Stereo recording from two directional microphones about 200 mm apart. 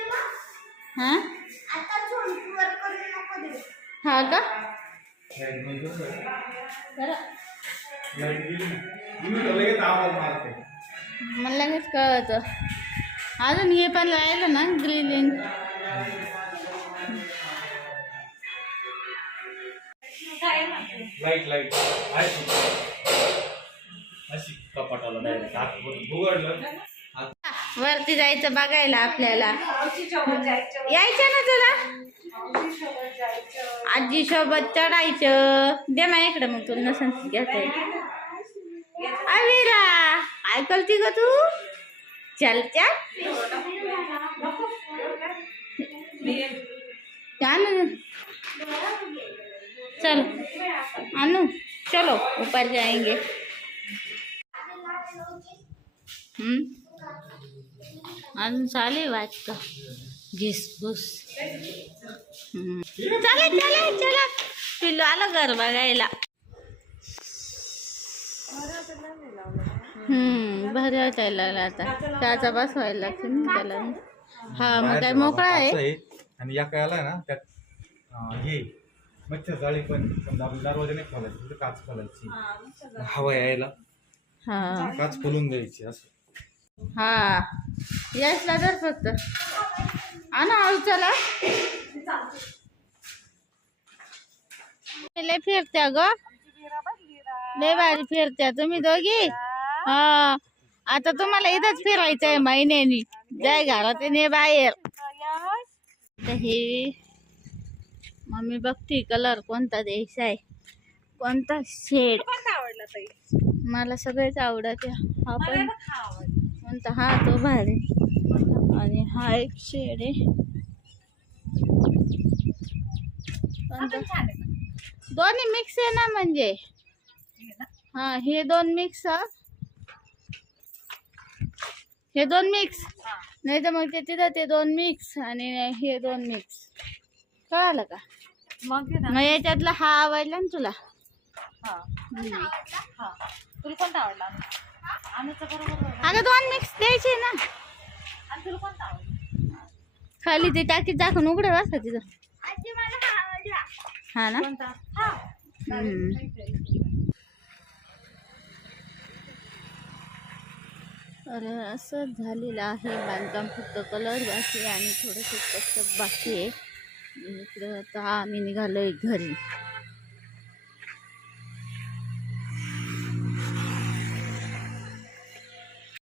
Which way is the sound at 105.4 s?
5° right (ahead or behind).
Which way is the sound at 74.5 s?
30° left (ahead or behind).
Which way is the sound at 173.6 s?
40° left (ahead or behind).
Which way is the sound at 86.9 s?
10° left (ahead or behind).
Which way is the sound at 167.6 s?
5° left (ahead or behind).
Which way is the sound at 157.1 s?
Centre (ahead or behind).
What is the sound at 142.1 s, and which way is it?
Speech, 50° right (ahead or behind).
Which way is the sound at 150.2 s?
5° right (ahead or behind).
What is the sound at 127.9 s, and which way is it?
Child singing, 5° right (ahead or behind).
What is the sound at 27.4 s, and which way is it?
A woman's voice, 10° left (ahead or behind).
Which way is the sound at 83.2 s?
55° left (ahead or behind).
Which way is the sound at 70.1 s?
20° left (ahead or behind).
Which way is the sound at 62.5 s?
Centre (ahead or behind).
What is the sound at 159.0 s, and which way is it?
Vehicle, 55° left (ahead or behind).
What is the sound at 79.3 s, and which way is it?
A man's voice, 45° left (ahead or behind).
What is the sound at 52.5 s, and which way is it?
A child's voice, 5° left (ahead or behind).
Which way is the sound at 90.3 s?
15° left (ahead or behind).